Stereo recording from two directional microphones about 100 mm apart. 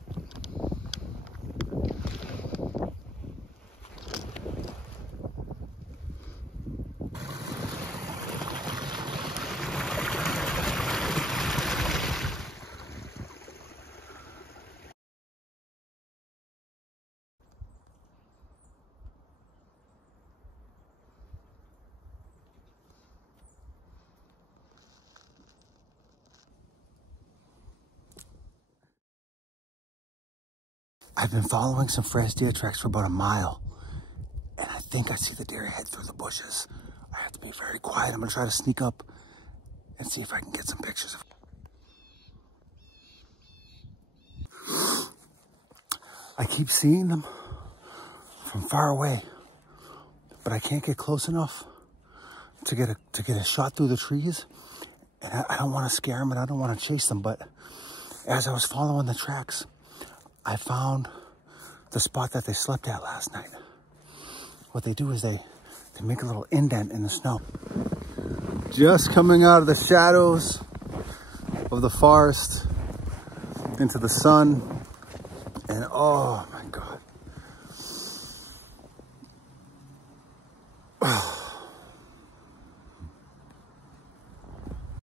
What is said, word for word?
I've been following some fresh deer tracks for about a mile, and I think I see the deer head through the bushes. I have to be very quiet. I'm gonna try to sneak up and see if I can get some pictures of it. I keep seeing them from far away, but I can't get close enough to get a to get a shot through the trees. And I, I don't want to scare them, and I don't want to chase them. But as I was following the tracks, I found the spot that they slept at last night. What they do is they, they make a little indent in the snow. Just coming out of the shadows of the forest into the sun. And oh my God.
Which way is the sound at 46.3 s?
30° right (ahead or behind).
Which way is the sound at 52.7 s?
25° right (ahead or behind).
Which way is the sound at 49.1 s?
40° right (ahead or behind).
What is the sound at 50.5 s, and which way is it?
Speech, 25° right (ahead or behind).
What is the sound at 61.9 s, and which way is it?
Speech, 30° right (ahead or behind).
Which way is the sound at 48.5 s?
25° right (ahead or behind).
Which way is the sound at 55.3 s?
25° right (ahead or behind).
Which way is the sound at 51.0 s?
40° right (ahead or behind).